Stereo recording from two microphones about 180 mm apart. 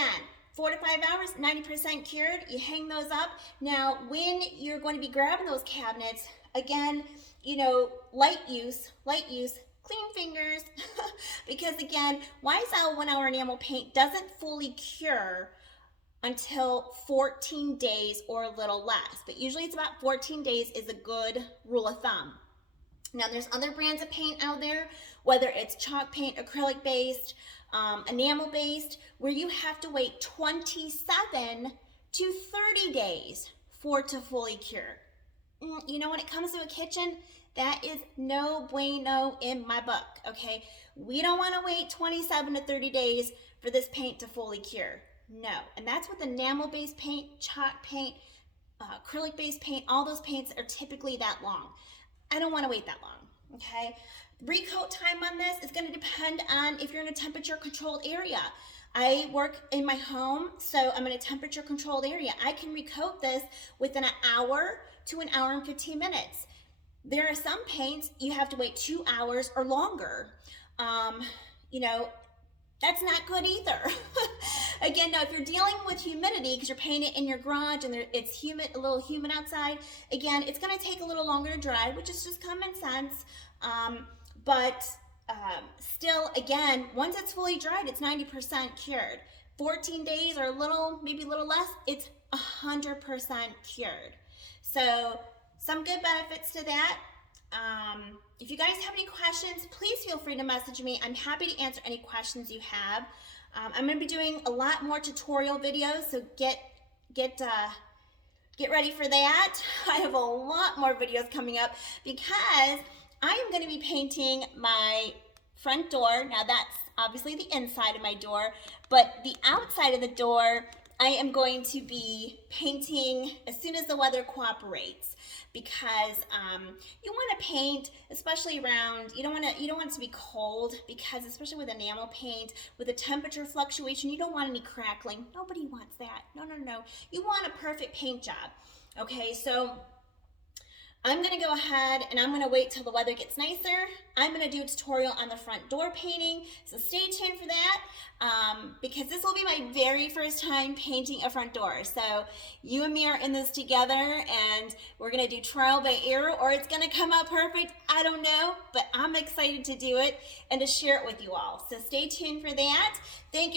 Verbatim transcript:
Four to five hours, ninety percent cured. You hang those up. Now, when you're going to be grabbing those cabinets, again, you know, light use, light use, clean fingers, because again, Y S L one hour enamel paint doesn't fully cure until fourteen days or a little less, but usually it's about fourteen days is a good rule of thumb. Now, there's other brands of paint out there, whether it's chalk paint, acrylic based, um, enamel based, where you have to wait twenty-seven to thirty days for it to fully cure. You know, when it comes to a kitchen, that is no bueno in my book, okay? We don't want to wait twenty-seven to thirty days for this paint to fully cure. No, and that's with enamel-based paint, chalk paint, uh, acrylic-based paint, all those paints are typically that long. I don't want to wait that long, okay? Recoat time on this is going to depend on if you're in a temperature-controlled area. I work in my home, so I'm in a temperature-controlled area. I can recoat this within an hour to an hour and fifteen minutes. There are some paints you have to wait two hours or longer. Um, you know, that's not good either. Again, now if you're dealing with humidity because you're painting in your garage and there, it's humid, a little humid outside, again, it's going to take a little longer to dry, which is just common sense. Um, but um, still, again, once it's fully dried, it's ninety percent cured. fourteen days or a little, maybe a little less, it's one hundred percent cured. So some good benefits to that. Um, if you guys have any questions, please feel free to message me. I'm happy to answer any questions you have. Um, I'm going to be doing a lot more tutorial videos, so get get uh, get ready for that. I have a lot more videos coming up because I am going to be painting my front door. Now that's obviously the inside of my door, but the outside of the door, I am going to be painting as soon as the weather cooperates, because um, you want to paint, especially around, you don't want to, you don't want it to be cold, because especially with enamel paint, with the temperature fluctuation, you don't want any crackling. Nobody wants that. No, no, no. You want a perfect paint job. Okay, so I'm going to go ahead and I'm going to wait till the weather gets nicer. I'm going to do a tutorial on the front door painting, so stay tuned for that, um, because this will be my very first time painting a front door. So you and me are in this together, and we're going to do trial by error, or it's going to come out perfect. I don't know, but I'm excited to do it and to share it with you all. So stay tuned for that. Thank you.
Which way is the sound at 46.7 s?
25° left (ahead or behind).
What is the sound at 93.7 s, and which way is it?
A woman's voice, 20° left (ahead or behind).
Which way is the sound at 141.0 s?
25° left (ahead or behind).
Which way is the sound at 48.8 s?
25° left (ahead or behind).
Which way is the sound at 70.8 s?
25° left (ahead or behind).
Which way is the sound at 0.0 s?
20° left (ahead or behind).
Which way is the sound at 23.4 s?
20° left (ahead or behind).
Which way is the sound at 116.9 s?
25° left (ahead or behind).